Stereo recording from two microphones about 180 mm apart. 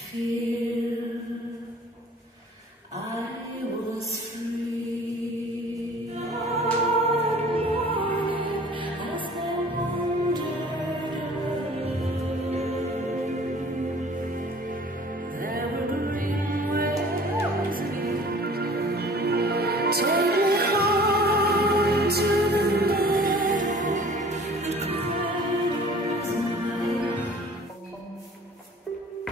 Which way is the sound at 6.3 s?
35° right (ahead or behind).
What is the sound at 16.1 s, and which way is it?
Music, 50° right (ahead or behind).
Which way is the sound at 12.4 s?
35° right (ahead or behind).